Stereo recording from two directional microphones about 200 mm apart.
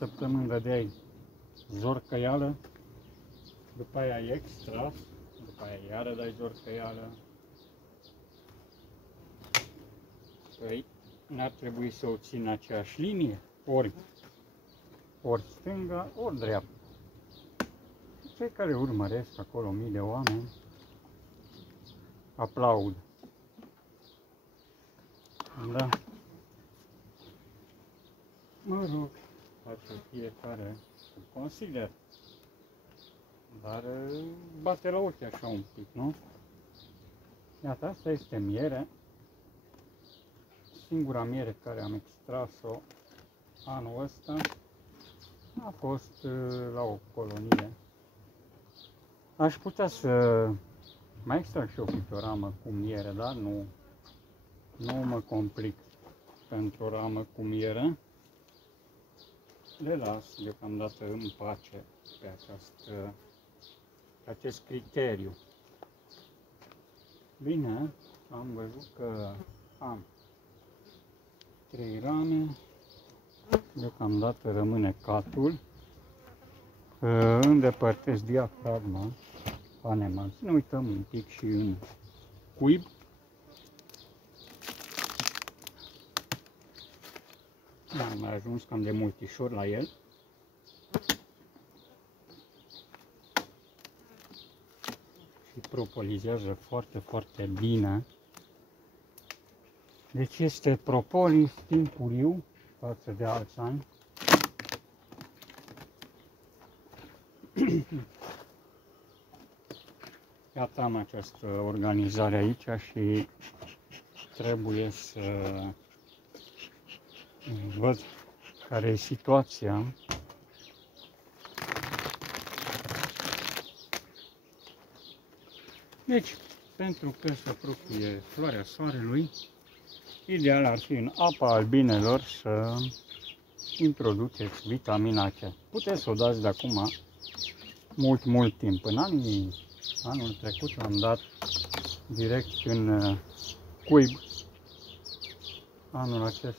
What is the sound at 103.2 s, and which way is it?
Speech, 5° left (ahead or behind).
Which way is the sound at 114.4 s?
30° left (ahead or behind).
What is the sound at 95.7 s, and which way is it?
Speech, 25° left (ahead or behind).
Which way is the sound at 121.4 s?
5° left (ahead or behind).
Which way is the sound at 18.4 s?
15° left (ahead or behind).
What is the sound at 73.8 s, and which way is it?
Speech, 25° left (ahead or behind).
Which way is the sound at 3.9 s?
40° left (ahead or behind).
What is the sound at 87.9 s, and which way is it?
Speech, 25° left (ahead or behind).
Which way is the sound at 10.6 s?
30° left (ahead or behind).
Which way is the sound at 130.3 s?
50° left (ahead or behind).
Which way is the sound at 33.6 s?
25° left (ahead or behind).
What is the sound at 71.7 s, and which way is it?
Speech, 30° left (ahead or behind).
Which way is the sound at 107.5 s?
30° left (ahead or behind).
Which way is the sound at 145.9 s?
20° left (ahead or behind).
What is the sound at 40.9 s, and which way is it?
Speech, 15° left (ahead or behind).